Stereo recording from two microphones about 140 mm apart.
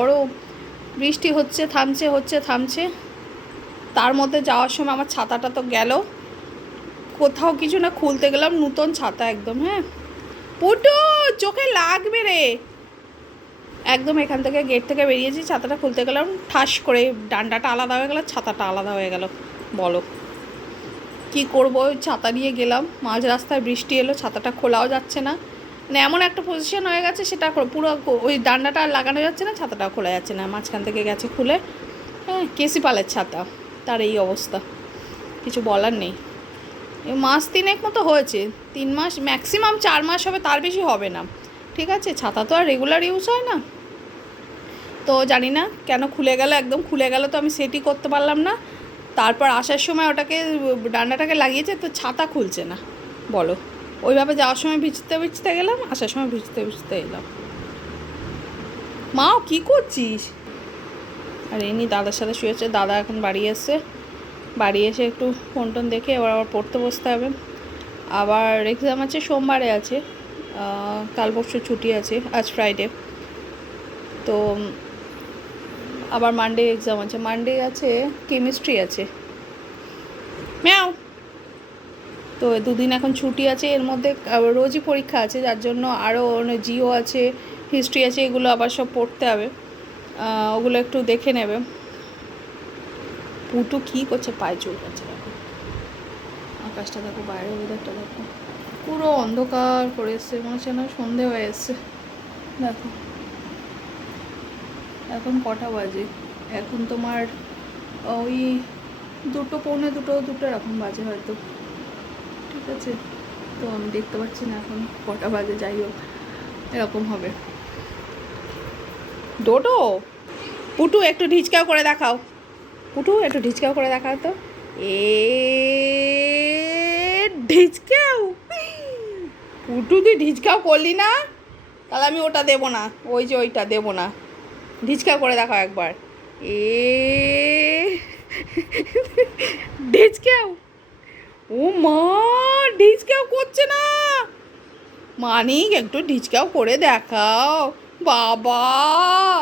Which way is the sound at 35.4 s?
Centre (ahead or behind).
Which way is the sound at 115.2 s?
10° right (ahead or behind).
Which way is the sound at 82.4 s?
Centre (ahead or behind).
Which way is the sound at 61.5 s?
Centre (ahead or behind).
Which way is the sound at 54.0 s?
Centre (ahead or behind).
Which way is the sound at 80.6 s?
Centre (ahead or behind).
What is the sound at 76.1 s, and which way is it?
Speech, 10° left (ahead or behind).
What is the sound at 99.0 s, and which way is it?
Speech, 5° right (ahead or behind).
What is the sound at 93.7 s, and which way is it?
Speech, centre (ahead or behind).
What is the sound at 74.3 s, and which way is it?
Speech, centre (ahead or behind).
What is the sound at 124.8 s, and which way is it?
Mantra, 20° left (ahead or behind).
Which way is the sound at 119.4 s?
5° left (ahead or behind).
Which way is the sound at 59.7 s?
15° left (ahead or behind).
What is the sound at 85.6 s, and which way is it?
Speech, 15° right (ahead or behind).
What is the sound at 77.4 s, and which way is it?
A woman's voice, 20° right (ahead or behind).